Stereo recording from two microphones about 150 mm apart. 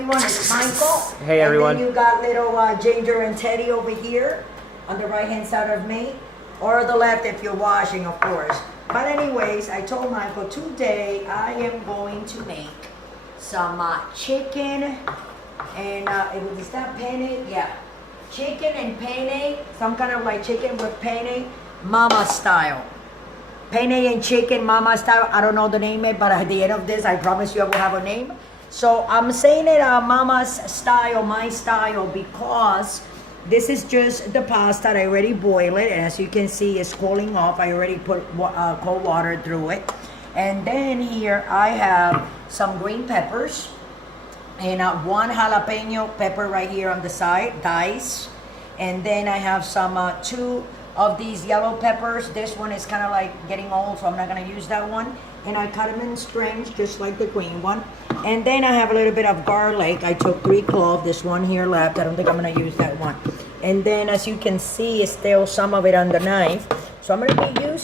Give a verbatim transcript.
One is Michael. Hey everyone. And then you got little uh, Ginger and Teddy over here on the right hand side of me, or the left if you're washing, of course. But anyways, I told Michael today I am going to make some uh, chicken and uh, is that penne? Yeah, chicken and penne, some kind of like chicken with penne, mama style. Penne and chicken, mama style. I don't know the name yet, but at the end of this, I promise you I will have a name. So I'm saying it uh, mama's style, my style, because this is just the pasta. I already boiled it, and as you can see, it's cooling off. I already put uh, cold water through it. And then here I have some green peppers and uh, one jalapeno pepper right here on the side, diced. And then I have some uh, two of these yellow peppers. This one is kind of like getting old, so I'm not gonna use that one. And I cut them in strings, just like the green one. And then I have a little bit of garlic. I took three cloves, this one here left. I don't think I'm gonna use that one. And then as you can see, still some of it on the knife. So I'm gonna be using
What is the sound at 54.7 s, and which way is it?
A woman's voice, 5° left (ahead or behind).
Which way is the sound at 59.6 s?
40° left (ahead or behind).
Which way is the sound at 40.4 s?
5° right (ahead or behind).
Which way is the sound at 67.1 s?
20° left (ahead or behind).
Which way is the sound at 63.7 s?
10° left (ahead or behind).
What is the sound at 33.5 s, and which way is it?
A woman's voice, 45° left (ahead or behind).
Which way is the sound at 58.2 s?
35° left (ahead or behind).